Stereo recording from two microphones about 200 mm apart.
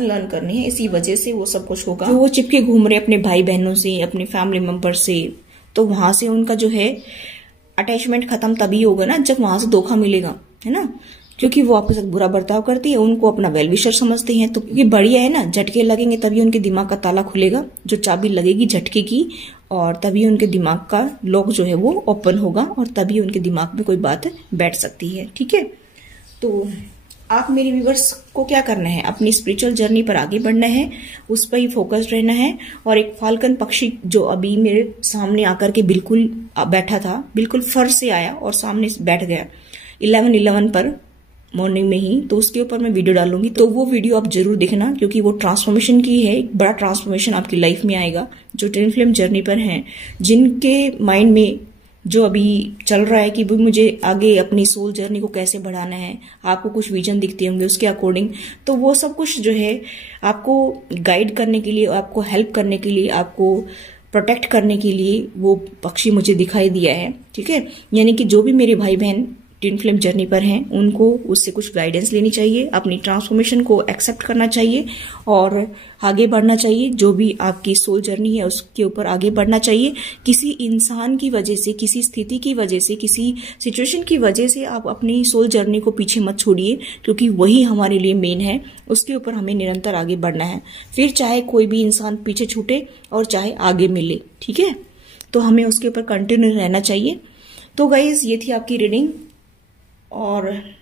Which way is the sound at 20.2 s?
35° right (ahead or behind).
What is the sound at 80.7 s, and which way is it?
A woman's voice, 35° right (ahead or behind).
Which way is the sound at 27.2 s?
50° right (ahead or behind).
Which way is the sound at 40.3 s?
35° right (ahead or behind).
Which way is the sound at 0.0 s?
45° right (ahead or behind).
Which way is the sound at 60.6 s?
35° right (ahead or behind).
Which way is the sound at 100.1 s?
35° right (ahead or behind).